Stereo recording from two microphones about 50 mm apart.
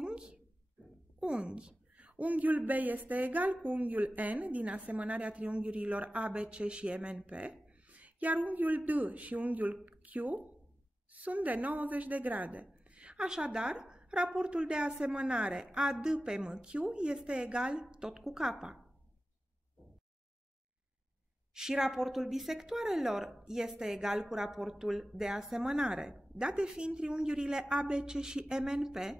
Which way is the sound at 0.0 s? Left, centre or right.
Centre.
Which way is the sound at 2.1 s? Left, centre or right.
Right.